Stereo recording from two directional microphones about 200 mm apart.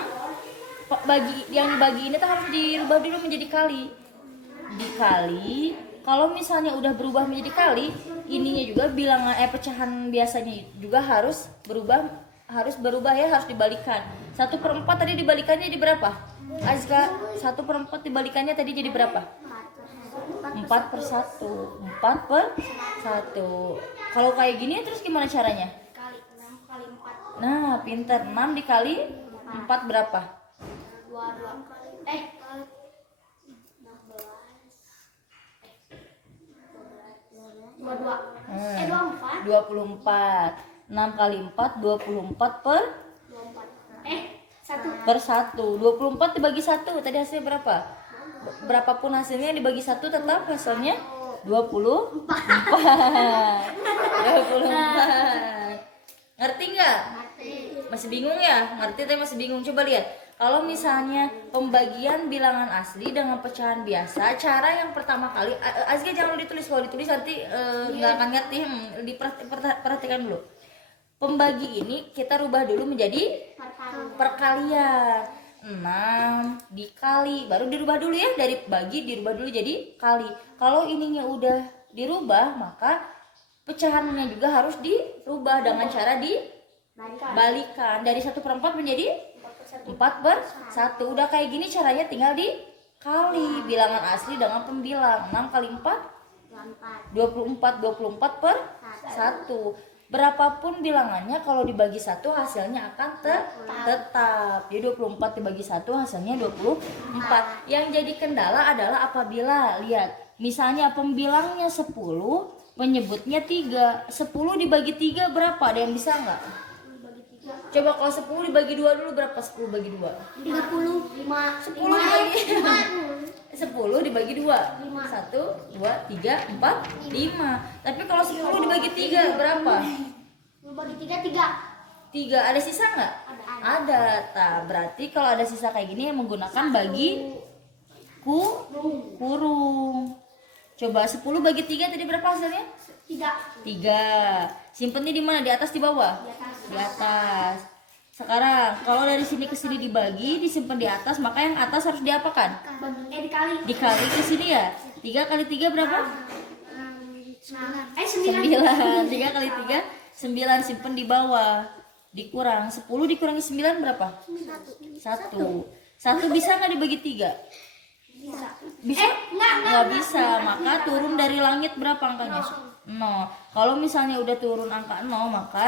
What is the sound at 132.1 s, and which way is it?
A woman's voice, 55° left (ahead or behind).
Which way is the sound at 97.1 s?
40° left (ahead or behind).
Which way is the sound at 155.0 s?
35° left (ahead or behind).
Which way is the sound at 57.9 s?
55° left (ahead or behind).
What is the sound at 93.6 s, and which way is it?
A woman's voice, 40° left (ahead or behind).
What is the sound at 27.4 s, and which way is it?
A woman's voice, 40° left (ahead or behind).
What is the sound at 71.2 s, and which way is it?
Speech, 45° left (ahead or behind).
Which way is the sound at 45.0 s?
30° left (ahead or behind).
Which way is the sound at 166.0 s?
35° left (ahead or behind).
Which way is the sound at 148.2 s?
35° left (ahead or behind).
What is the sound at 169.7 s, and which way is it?
A woman's voice, 35° left (ahead or behind).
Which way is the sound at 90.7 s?
45° left (ahead or behind).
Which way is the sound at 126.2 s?
50° left (ahead or behind).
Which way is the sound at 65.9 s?
50° left (ahead or behind).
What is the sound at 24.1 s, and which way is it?
A woman's voice, 40° left (ahead or behind).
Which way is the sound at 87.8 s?
45° left (ahead or behind).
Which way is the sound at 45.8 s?
30° left (ahead or behind).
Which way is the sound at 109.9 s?
35° left (ahead or behind).